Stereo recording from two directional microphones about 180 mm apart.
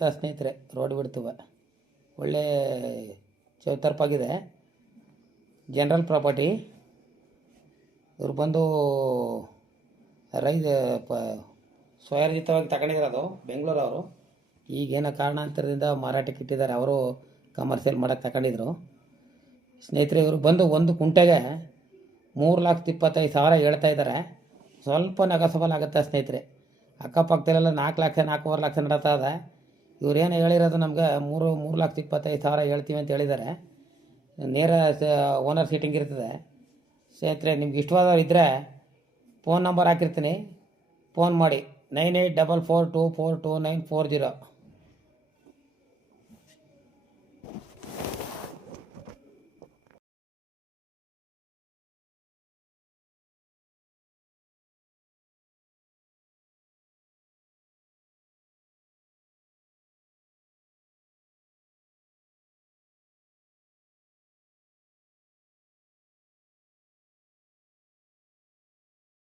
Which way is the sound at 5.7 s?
20° right (ahead or behind).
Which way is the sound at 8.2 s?
20° right (ahead or behind).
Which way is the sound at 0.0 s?
25° right (ahead or behind).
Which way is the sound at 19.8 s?
20° right (ahead or behind).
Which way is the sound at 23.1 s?
25° right (ahead or behind).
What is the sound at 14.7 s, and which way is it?
Speech, 20° right (ahead or behind).